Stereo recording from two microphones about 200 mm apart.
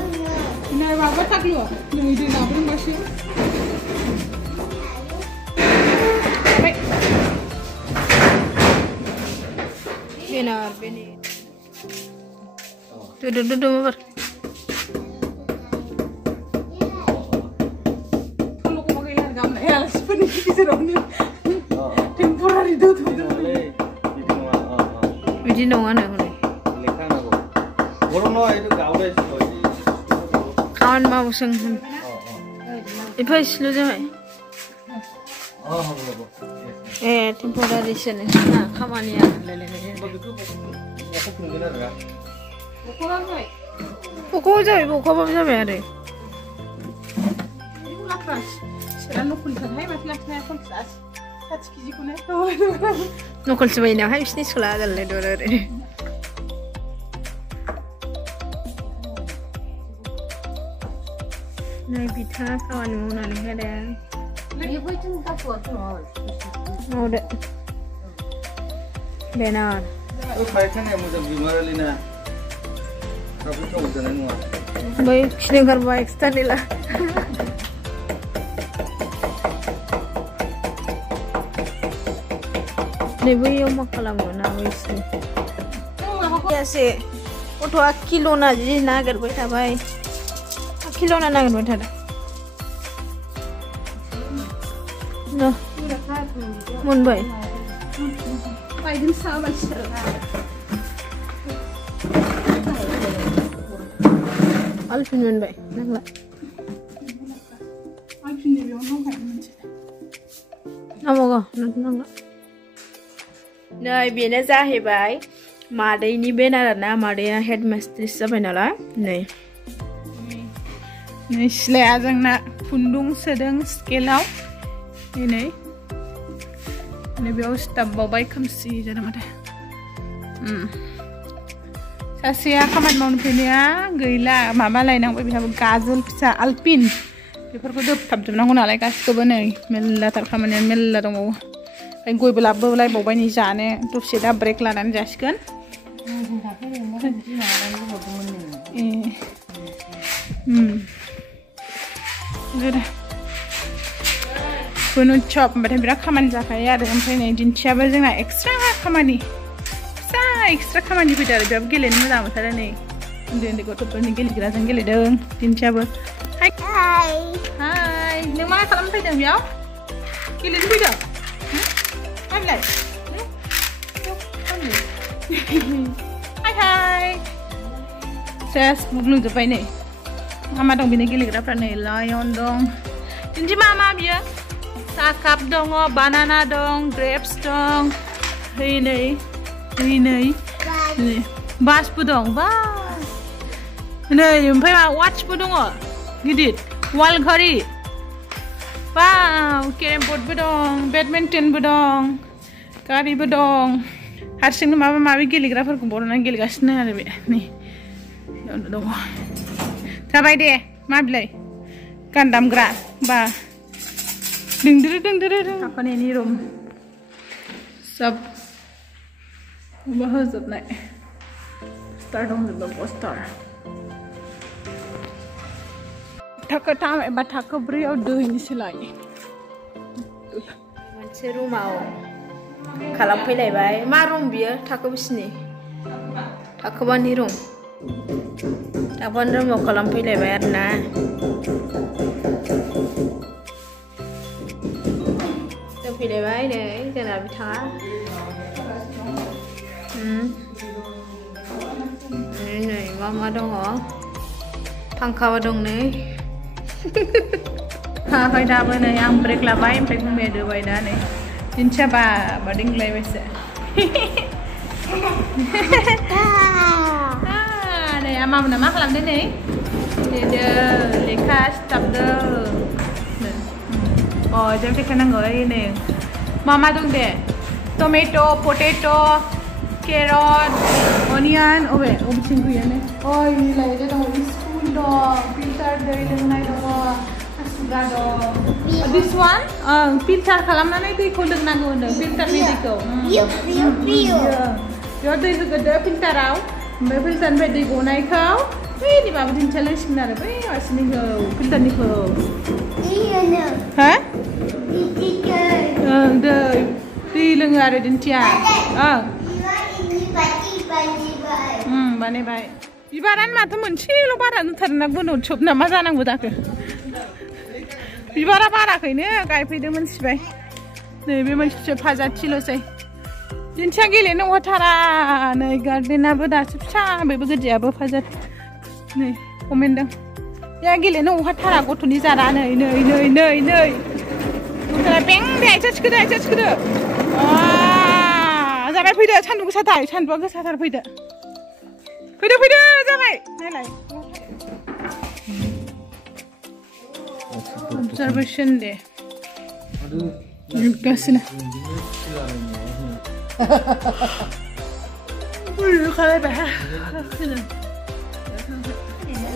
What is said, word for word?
বাবা থাকলো দুই দিন আপনি বসে benar benar tuh tuh tuh ber kalau aku pakai ini gambar ya sebenarnya bisa roni temporary itu tuh video nong ana hone lekha na go boro no itu gaure kawan mau seng itu islu jai oh hobo eh temporary sene na khamani ya lele Pukul jauh, pukul apa bisa bayar? Ibu lapras, sekarang nukul terhai, masih lapras nukul sas, sas kiji kuna, nukul sebaiknya hai bisnis sekolah ada le dua hari. Nai pitha kawan muna nih ada. Lagi boleh cuma kuat semua. Mau deh, benar. Oh, kaitan ya muda bimar lina. Tapi kau jangan muat. Baik, sini kerja ekstra nila. Nebu yang makalah mana wisi. Ya sih, udah kilo na jadi nagar berita baik. Kilo na nagar berita dah. Noh, mun baik. Paydın sağ başlar. Alfin men bay. Nagla. Alfin ne biyo no kay mençe. Namoga, nagla. Nay bine zahibay. Madai ni benarana madai headmistress sabenala. Nay. Nay sle ajangna fundung sedang skelau. Ini. Ini biar stop bawa kamsi jadi mana? Hmm. Saya kaman mau punya gila mama lain yang biar gazul bisa alpin. Biar kudu tapi tu nak guna lagi kas tu benar. Mela terkaman yang mela tu mau. Kain gue belak belak bawa ni jane. Tu sudah break lah dan jaskan. Hmm. Jadi. Penuh chop, macam berapa kaman zakaya ada sampai ni jenis siapa jangan extra kaman ni, sa extra kaman ni betul, berapa gila ni macam mana ni, dia ni kau tu pernah gila gila jangan gila dong, jenis siapa? Hai, hai, hai, ni mana kalau macam ni ya? Gila ni betul, hai lai, hai hai, saya sebelum tu ni, mama dong bini gila gila pernah lion dong, jenis mama dia. Sakap dong, banana dong, grapes dong, ini, ini, ini, bas pudong, bas. Ini, yang pertama watch pudong, gidit, wal ghari. Wow, केरमबोर्डबो दं, बेडमिन्टनबो दं, गारिबो दं। हारसिंनो माबा माबि गेलेग्राफोरखौ बर'ना गेलेगासिनो आरो बे नै बेयावनो दङ। जाबाय दे मा बिलाय गान दामग्रा बा दिंदिरि दिंदिरि थाफानायनि रुम सब माबा होजोबनाय स्टार दंजोबो पस्टार। थाखो थाम एबा थाखो ब्रैयाव दोहैनोसैलाय मोनसे रुमाव खालामफैलायबाय। मा रुम बियो थाखो बेसेनि थाखोबानि रुम थाखोबानि रुमाव खालामफैलायबाय आरोना। दोनफैलायबाय नै जोंना बिथाङा नै मा मा दङ फांखाबो दं नै। हाबाय दाबो नै आं ब्रेक लाबाय ओमफ्राय गुमाया दोबाय दा नै दिन्थिया बा बादिंलायबायसो। नै आमामोना मा खालामदों नै लिरदों लेखा सिथाबदों। अ जों देखायनांगौ ओइ नै मा मा दं दे टमेट' पटेट' केरट अनियन अबे अबेथिं फैयो नै ओइ मिलायदो दं स्कुल दं फिल्टार दै लोंनाय दङ हासुग्रा दं। दिस वान ओं फिल्टार खालामनानै दैखौ लोंनांगौ होनदों फिल्टारनि दैखौ बेयाव दै होगोरदो फिल्टाराव ओमफ्राय फिल्टारनिफ्राय दै गनायखौ बैनि माबा दिन्थियालांसिगोन आरो बै माबानिखौ फिल्टारनिखौ हा ओं दै दै लोङो आरो दिन्थिया ओं बानायबाय। बिबारानो माथो मोनसेल' बारानो थारना गुन'त्सब ना मा जानांगौ जाखो बिबारा बाराखैनो गायफैदोंमोन सिबाय नै बे मोनसे फाजाथिल'सै। दिन्थिया गेलेनो अहाथारा नै गार्डेनाबो दासो फिसा बेबो गोदियाबो फाजाथ नै कमेन्टदों या गेलेनो अहाथारा गथ'नि जारा नै नै नै नै नै बें दे आथिं थिखोदो आथिं थिखोदो जाबाय फैदो सान्दुं गोसाथार सान्दुंआ गोसाथार फैदो फैदो फैदो जाबाय नायलाय observation दे नुगासिनो खालायबाय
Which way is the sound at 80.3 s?
Centre (ahead or behind).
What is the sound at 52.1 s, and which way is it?
Speech, 5° left (ahead or behind).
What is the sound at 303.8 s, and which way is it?
A woman's voice, centre (ahead or behind).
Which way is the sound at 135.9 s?
15° right (ahead or behind).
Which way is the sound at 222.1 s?
10° right (ahead or behind).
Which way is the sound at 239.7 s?
Centre (ahead or behind).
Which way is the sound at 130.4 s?
Centre (ahead or behind).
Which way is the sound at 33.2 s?
5° left (ahead or behind).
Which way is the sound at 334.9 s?
Centre (ahead or behind).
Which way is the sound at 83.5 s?
5° left (ahead or behind).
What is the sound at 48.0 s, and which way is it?
Music, centre (ahead or behind).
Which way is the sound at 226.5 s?
10° right (ahead or behind).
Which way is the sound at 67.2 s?
Centre (ahead or behind).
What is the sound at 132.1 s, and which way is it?
Speech, 5° left (ahead or behind).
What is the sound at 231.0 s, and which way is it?
Speech, 5° right (ahead or behind).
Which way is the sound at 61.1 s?
Centre (ahead or behind).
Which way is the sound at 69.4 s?
15° left (ahead or behind).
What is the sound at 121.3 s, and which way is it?
Speech, 5° right (ahead or behind).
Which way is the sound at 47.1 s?
Centre (ahead or behind).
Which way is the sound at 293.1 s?
30° right (ahead or behind).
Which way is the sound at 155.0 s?
Centre (ahead or behind).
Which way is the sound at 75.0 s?
Centre (ahead or behind).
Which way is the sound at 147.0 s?
Centre (ahead or behind).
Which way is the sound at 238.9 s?
Centre (ahead or behind).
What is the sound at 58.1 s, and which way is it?
Music, centre (ahead or behind).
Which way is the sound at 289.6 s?
Centre (ahead or behind).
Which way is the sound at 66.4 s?
Centre (ahead or behind).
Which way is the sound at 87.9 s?
20° left (ahead or behind).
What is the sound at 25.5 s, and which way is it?
Speech, 5° left (ahead or behind).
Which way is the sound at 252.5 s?
5° right (ahead or behind).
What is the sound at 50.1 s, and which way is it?
Speech, centre (ahead or behind).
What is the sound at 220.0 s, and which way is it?
Speech, centre (ahead or behind).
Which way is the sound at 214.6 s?
5° right (ahead or behind).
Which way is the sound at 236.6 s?
Centre (ahead or behind).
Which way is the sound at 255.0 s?
Centre (ahead or behind).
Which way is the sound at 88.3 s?
5° left (ahead or behind).